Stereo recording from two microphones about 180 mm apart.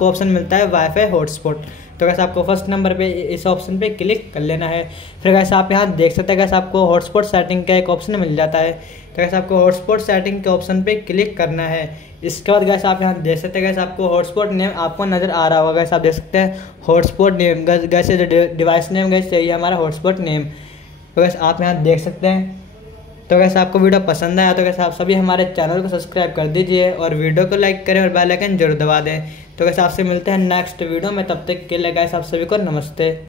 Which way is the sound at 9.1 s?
50° left (ahead or behind).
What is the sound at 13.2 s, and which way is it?
Speech, 45° left (ahead or behind).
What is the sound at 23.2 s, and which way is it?
Speech, 50° left (ahead or behind).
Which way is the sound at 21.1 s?
50° left (ahead or behind).